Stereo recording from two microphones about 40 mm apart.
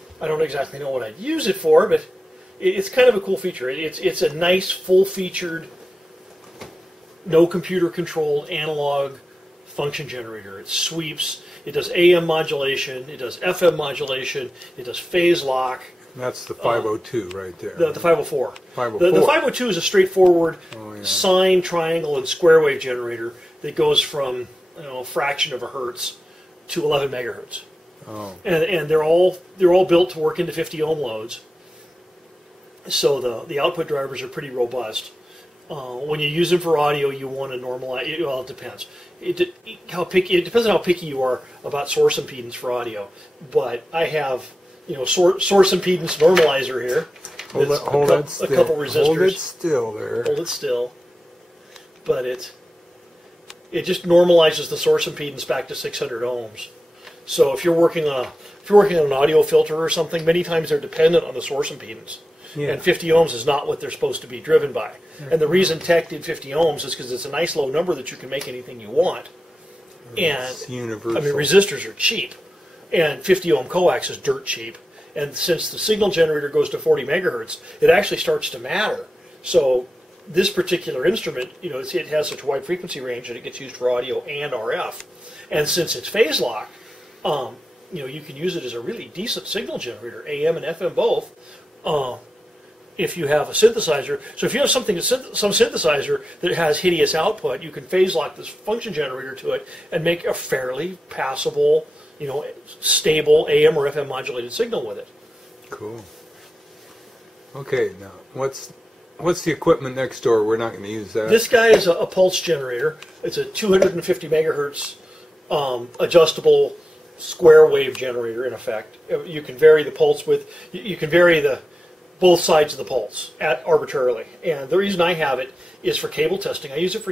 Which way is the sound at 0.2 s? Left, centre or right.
Right.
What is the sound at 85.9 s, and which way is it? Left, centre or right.
A man's voice, centre.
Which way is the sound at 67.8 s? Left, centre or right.
Right.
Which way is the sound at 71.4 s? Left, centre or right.
Right.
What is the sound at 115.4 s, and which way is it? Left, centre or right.
Speech, centre.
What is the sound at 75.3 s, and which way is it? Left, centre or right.
Speech, right.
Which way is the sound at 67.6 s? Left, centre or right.
Centre.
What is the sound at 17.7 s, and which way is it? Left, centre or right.
Speech, centre.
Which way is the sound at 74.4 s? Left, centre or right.
Right.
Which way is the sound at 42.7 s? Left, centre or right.
Centre.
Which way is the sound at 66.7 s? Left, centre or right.
Right.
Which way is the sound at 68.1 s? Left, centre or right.
Centre.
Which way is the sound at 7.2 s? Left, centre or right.
Centre.